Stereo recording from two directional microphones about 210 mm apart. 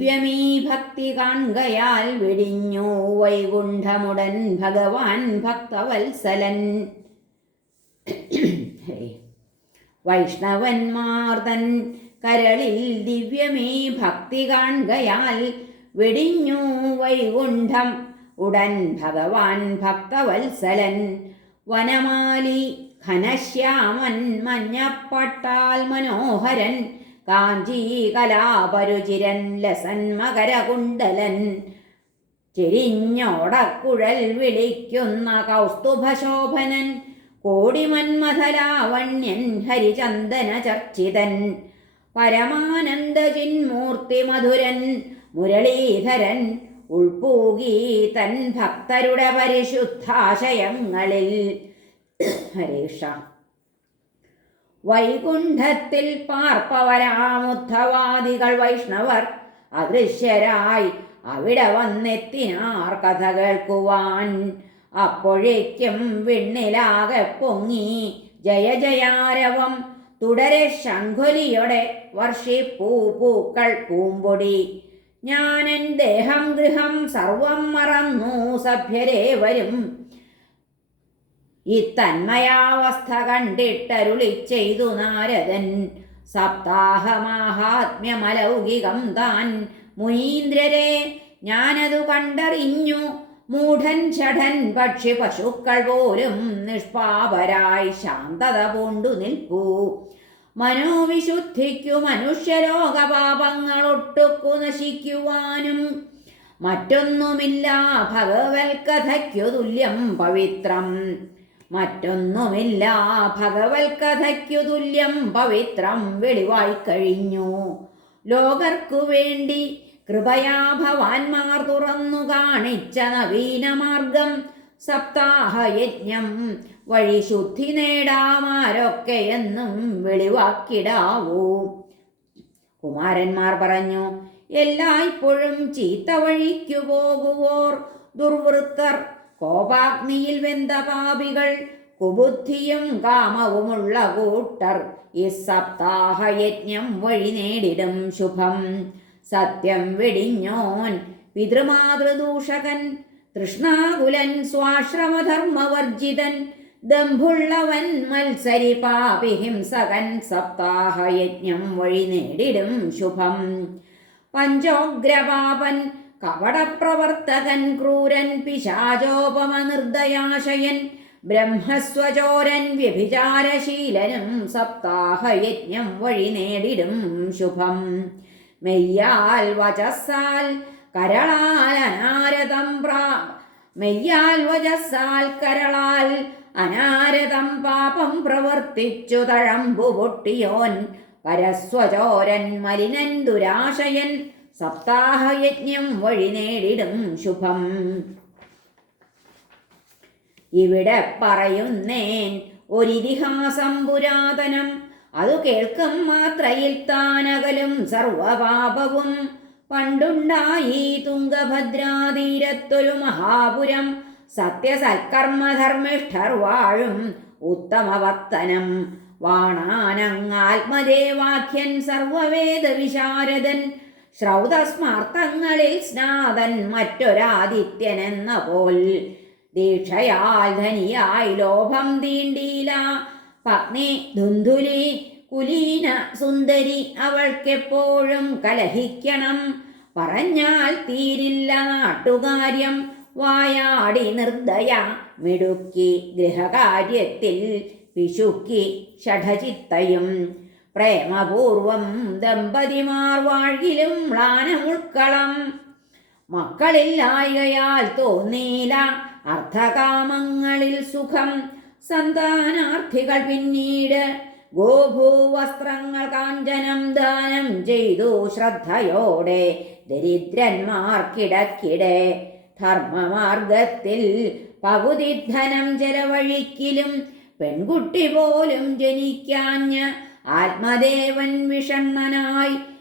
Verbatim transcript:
ദിവ്യമീ ഭക്തി കാൺകയാൽ വെടിഞ്ഞു വൈകുണ്ഠമുടൻ ഭഗവാൻ ഭക്തവത്സലൻ. വൈഷ്ണവന്മാർ തൻ കരളിൽ ദിവ്യമീ ഭക്തി കാൺകയാൽ വെടിഞ്ഞു വൈകുണ്ഠം ഉടൻ ഭഗവാൻ ഭക്തവത്സലൻ. വനമാലി ഘനശ്യാമൻ മഞ്ഞപ്പട്ടാൽ മനോഹരൻ കാഞ്ചീ കലാപരുചിരൻ ലസൻ മകരകുണ്ടലൻ. ചെരിഞ്ഞോടക്കുഴൽ വിളിക്കുന്ന കൗസ്തുഭശോഭനൻ കോടിമന്മഥലാവണ്യൻ ഹരിചന്ദന ചർച്ചിതൻ. പരമാനന്ദ ചിന്മൂർത്തി മധുരൻ മുരളീധരൻ ഉൾപൂകി തൻ ഭക്തരുടെ പരിശുദ്ധാശയങ്ങളിൽ. ഹരേഷ വൈകുണ്ഠത്തിൽ പാർപ്പവരാമുദ്ധവാദികൾ വൈഷ്ണവർ അദൃശ്യരായി അവിടെ വന്നെത്തിനാർ കഥ കേൾക്കുവാൻ. അപ്പോഴേക്കും വിണ്ണിലാകെ പൊങ്ങി ജയ ജയാരവം. തുടരെ ശംഖുലിയുടെ വർഷിപ്പൂ പൂക്കൾ പൂമ്പൊടി. ഞാനെൻ ദേഹം ഗൃഹം സർവം മറന്നു സഭ്യരേവരും ഈ തന്മയാവസ്ഥ കണ്ടിട്ടരുളി ചെയ്തു നാരദൻ. സപ്താഹമാഹാത്മ്യമലൗകികം താൻ മുനീന്ദ്രരെ ഞാനതു കണ്ടറിഞ്ഞു. മൂഢൻ ഷഠൻ പക്ഷി പശുക്കൾ പോലും നിഷ്പാപരായി ശാന്തത പൂണ്ടു നിൽപ്പൂ. മനോവിശുദ്ധിക്കു മനുഷ്യരോഗപാപങ്ങളൊട്ടുക്കു നശിക്കുവാനും മറ്റൊന്നുമില്ല ഭഗവത്കഥയ്ക്കു തുല്യം പവിത്രം. മറ്റൊന്നുമില്ല ഭഗവത്കഥയ്ക്കു തുല്യം പവിത്രം വെളിവായി കഴിഞ്ഞു. ലോകർക്കു വേണ്ടി കൃപയാ ഭവാന്മാർ തുറന്നു കാണിച്ച നവീനമാർഗം. സപ്താഹയജ്ഞം വഴി ശുദ്ധി നേടാമാരൊക്കെയെന്നും വെളിവാക്കിടാവൂ. കുമാരന്മാർ പറഞ്ഞു, എല്ലായ്പ്പോഴും ചീത്ത വഴിക്കു പോകുവോർ ദുർവൃത്തർ, കോപാഗ്നിയിൽ വെന്ത പാപികൾ, കുബുദ്ധിയും കാമവുമുള്ള കൂട്ടർ ഈ സപ്താഹയജ്ഞം വഴി നേടിടും ശുഭം. സത്യം വെടിഞ്ഞോൻ പിതൃമാതൃദൂഷകൻ, തൃഷ്ണാകുലൻ സ്വാശ്രമധർമ്മവർജിതൻ, ദമ്പുള്ളവൻ മത്സരി പാപിഹിംസകൻ സപ്താഹയജ്ഞം വഴി നേടിടും ശുഭം. പഞ്ചോഗ്രപാപൻ കപടപ്രവർത്തകൻ ക്രൂരൻ പിശാചോപമനിർദയാശയൻ, ബ്രഹ്മസ്വചോരൻ വ്യഭിചാരശീലനും സപ്താഹയജ്ഞം വഴി നേടിടും ശുഭം. മെയ്യാൽ വചസ്സാൽ കരളാൽ അനാരതം പ്രാ മെയ്യാൽ വചസ്സാൽ കരളാൽ അനാരതം പാപം പ്രവർത്തിച്ചു തഴമ്പു പൊട്ടിയോൻ, പരസ്വചോരൻ മലിനൻ ദുരാശയൻ സപ്താഹയജ്ഞം വഴി നേടിടും ശുഭം. ഇവിടെ പറയുന്നേൻ ഒരിതിഹാസം പുരാതനം, അതു കേൾക്കും മാത്രയിൽ താനകലും സർവപാപവും. പണ്ടുണ്ടായി തുംഗഭദ്രാതീരത്തൊരു മഹാപുരം, സത്യസൽക്കർമ്മധർമ്മിഷ്ഠർ വാഴും ഉത്തമവത്തനം. വാണാനങ്ങാത്മദേവാഖ്യൻ സർവവേദ വിശാരദൻ, ശ്രൗതസ്മാർത്ഥങ്ങളിൽ സ്നാതൻ മറ്റൊരാദിത്യനെന്ന പോൽ. ദീക്ഷയാൽ ധനിയായി ലോഭം തീണ്ടീല പത്നി ധുന്ധുലി കുലീന സുന്ദരി, അവൾക്കെപ്പോഴും കലഹിക്കണം. പറഞ്ഞാൽ തീരില്ല നാട്ടുകാര്യം, വായാടി നിർദ്ദയ മിടുക്കി ഗൃഹകാര്യത്തിൽ പിശുക്കി ഷഠചിത്തയും. പ്രേമപൂർവം ദമ്പതിമാർ വാഴ്കിലും മ്ലാനമുൾക്കളം, മക്കളില്ലായകയാൽ തോന്നീല അർത്ഥകാമങ്ങളിൽ സുഖം. സന്താനാർത്ഥികൾ പിന്നീട് ഗോഭൂവസ്ത്രങ്ങൾ കാഞ്ചനം ദാനം ചെയ്തു ശ്രദ്ധയോടെ ദരിദ്രന്മാർക്കിടക്കിടെ. ധർമ്മമാർഗത്തിൽ പകുതി ധനം ചെലവഴിക്കിലും പെൺകുട്ടി പോലും ജനിക്കാഞ്ഞ് ആത്മദേവൻ വിഷണ്ണനായി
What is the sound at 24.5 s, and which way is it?
A woman's voice, 35° right (ahead or behind).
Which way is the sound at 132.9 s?
40° right (ahead or behind).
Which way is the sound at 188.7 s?
40° right (ahead or behind).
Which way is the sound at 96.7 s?
40° right (ahead or behind).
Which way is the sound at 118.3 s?
35° right (ahead or behind).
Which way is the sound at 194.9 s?
40° right (ahead or behind).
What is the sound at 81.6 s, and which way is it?
A woman's voice, 35° right (ahead or behind).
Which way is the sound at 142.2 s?
35° right (ahead or behind).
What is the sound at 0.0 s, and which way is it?
A woman's voice, 35° right (ahead or behind).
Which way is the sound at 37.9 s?
35° right (ahead or behind).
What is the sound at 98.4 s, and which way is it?
Speech, 40° right (ahead or behind).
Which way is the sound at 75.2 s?
40° right (ahead or behind).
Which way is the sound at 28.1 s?
35° right (ahead or behind).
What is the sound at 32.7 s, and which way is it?
A woman's voice, 40° right (ahead or behind).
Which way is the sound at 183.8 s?
40° right (ahead or behind).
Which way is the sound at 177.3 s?
40° right (ahead or behind).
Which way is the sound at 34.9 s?
35° right (ahead or behind).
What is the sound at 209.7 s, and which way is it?
Speech, 40° right (ahead or behind).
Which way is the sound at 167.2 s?
40° right (ahead or behind).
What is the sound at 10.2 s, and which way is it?
A woman's voice, 35° right (ahead or behind).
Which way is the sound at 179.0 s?
40° right (ahead or behind).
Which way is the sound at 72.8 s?
40° right (ahead or behind).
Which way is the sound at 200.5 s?
35° right (ahead or behind).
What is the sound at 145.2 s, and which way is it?
Speech, 35° right (ahead or behind).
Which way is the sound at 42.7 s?
35° right (ahead or behind).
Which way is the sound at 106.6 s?
35° right (ahead or behind).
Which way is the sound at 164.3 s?
40° right (ahead or behind).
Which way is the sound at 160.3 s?
35° right (ahead or behind).